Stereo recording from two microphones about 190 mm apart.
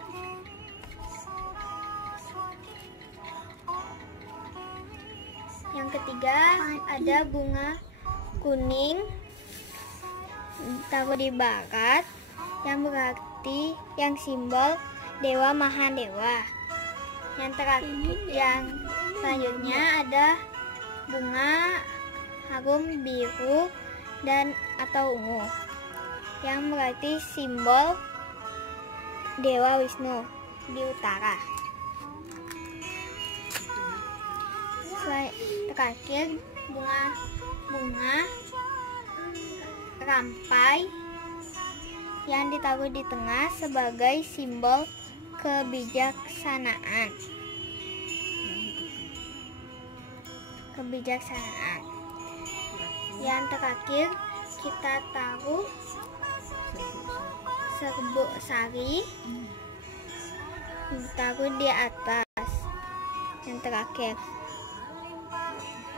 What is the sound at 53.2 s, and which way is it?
A child's voice, 60° left (ahead or behind).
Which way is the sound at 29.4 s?
35° left (ahead or behind).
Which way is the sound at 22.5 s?
70° left (ahead or behind).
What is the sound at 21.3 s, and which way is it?
A woman's voice, 70° left (ahead or behind).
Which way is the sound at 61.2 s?
65° left (ahead or behind).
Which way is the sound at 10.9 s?
60° left (ahead or behind).